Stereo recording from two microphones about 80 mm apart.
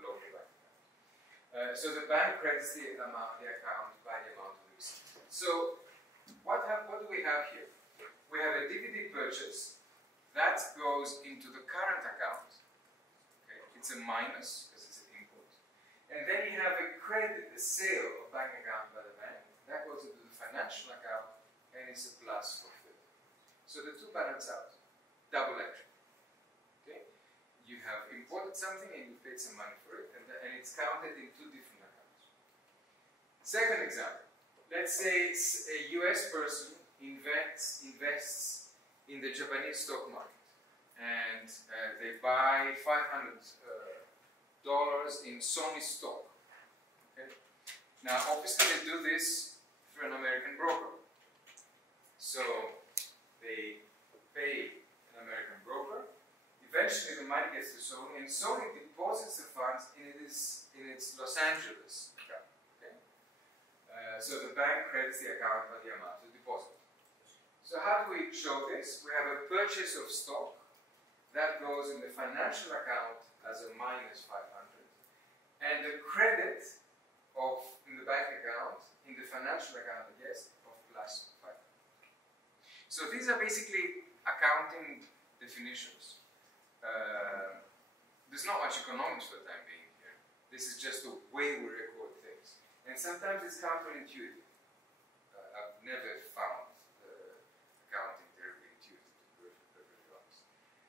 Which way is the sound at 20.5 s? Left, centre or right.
Centre.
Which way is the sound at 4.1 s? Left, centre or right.
Centre.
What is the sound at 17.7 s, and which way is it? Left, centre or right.
Speech, right.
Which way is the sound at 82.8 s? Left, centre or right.
Centre.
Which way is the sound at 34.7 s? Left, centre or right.
Centre.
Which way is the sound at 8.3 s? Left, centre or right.
Centre.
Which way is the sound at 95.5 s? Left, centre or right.
Centre.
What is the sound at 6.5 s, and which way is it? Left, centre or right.
A man's voice, centre.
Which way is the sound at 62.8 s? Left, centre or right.
Centre.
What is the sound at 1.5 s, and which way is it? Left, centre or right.
A man's voice, centre.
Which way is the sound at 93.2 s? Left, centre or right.
Centre.